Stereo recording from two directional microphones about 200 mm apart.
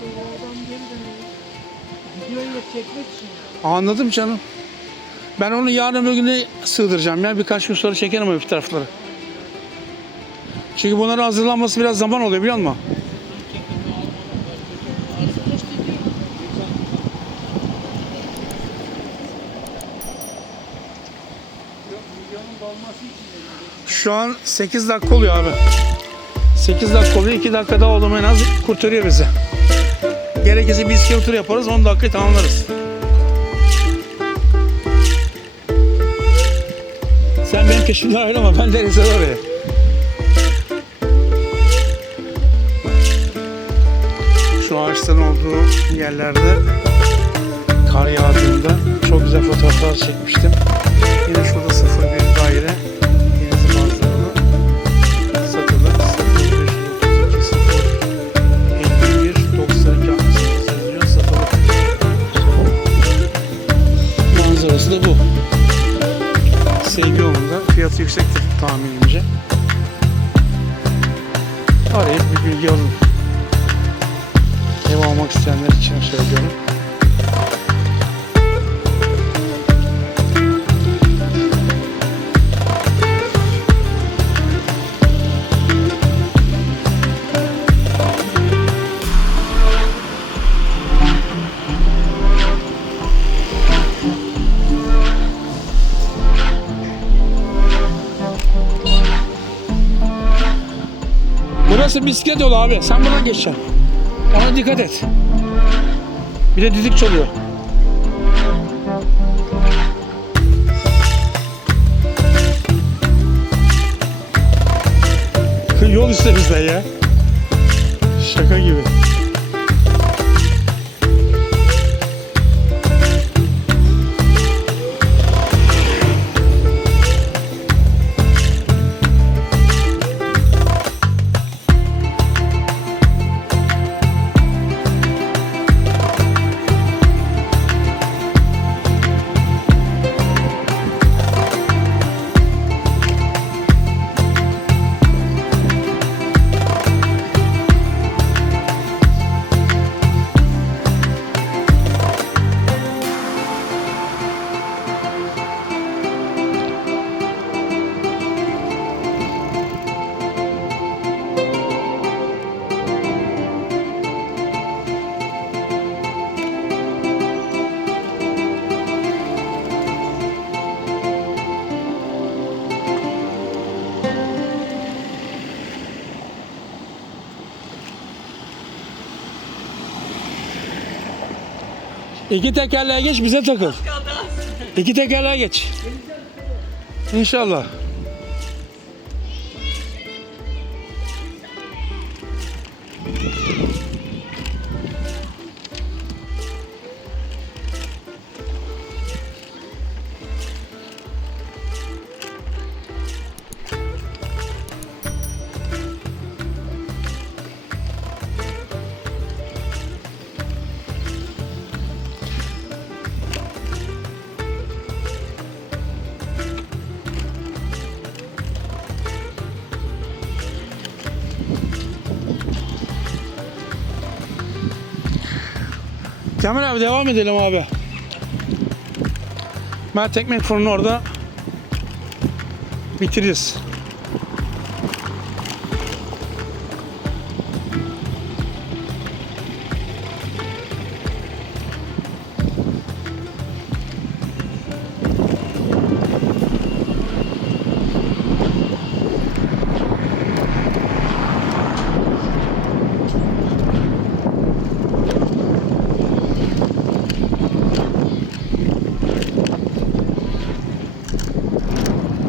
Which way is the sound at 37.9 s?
35° right (ahead or behind).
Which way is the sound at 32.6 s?
Centre (ahead or behind).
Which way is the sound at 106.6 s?
10° right (ahead or behind).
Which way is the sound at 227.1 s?
50° right (ahead or behind).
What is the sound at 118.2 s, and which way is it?
Music, 20° right (ahead or behind).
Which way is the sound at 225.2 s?
20° right (ahead or behind).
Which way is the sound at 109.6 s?
Centre (ahead or behind).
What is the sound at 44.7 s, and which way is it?
Speech, 25° right (ahead or behind).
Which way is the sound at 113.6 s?
Centre (ahead or behind).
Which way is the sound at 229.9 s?
20° right (ahead or behind).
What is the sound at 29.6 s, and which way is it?
Music, centre (ahead or behind).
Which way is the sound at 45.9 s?
15° right (ahead or behind).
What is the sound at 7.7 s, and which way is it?
A man's voice, 10° right (ahead or behind).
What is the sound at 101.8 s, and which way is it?
Speech, 30° right (ahead or behind).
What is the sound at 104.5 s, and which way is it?
Speech, 50° right (ahead or behind).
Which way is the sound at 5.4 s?
20° right (ahead or behind).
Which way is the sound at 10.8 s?
20° right (ahead or behind).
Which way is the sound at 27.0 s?
Centre (ahead or behind).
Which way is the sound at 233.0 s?
15° right (ahead or behind).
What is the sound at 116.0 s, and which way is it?
Speech, centre (ahead or behind).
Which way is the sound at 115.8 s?
15° right (ahead or behind).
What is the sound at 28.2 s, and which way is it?
Speech, centre (ahead or behind).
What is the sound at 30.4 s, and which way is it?
Speech, 15° right (ahead or behind).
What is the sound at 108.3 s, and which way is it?
Music, centre (ahead or behind).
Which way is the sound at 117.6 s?
Centre (ahead or behind).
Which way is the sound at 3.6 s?
20° right (ahead or behind).